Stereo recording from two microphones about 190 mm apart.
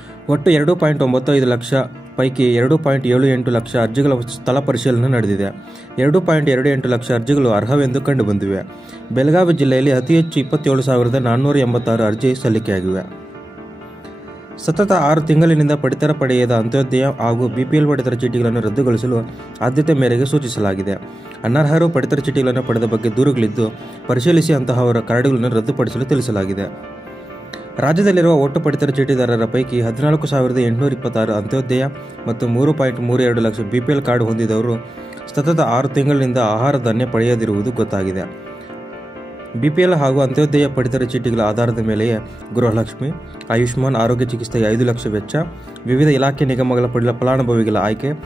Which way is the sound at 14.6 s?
5° right (ahead or behind).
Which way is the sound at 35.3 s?
5° right (ahead or behind).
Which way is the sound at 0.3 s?
5° right (ahead or behind).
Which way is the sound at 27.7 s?
5° right (ahead or behind).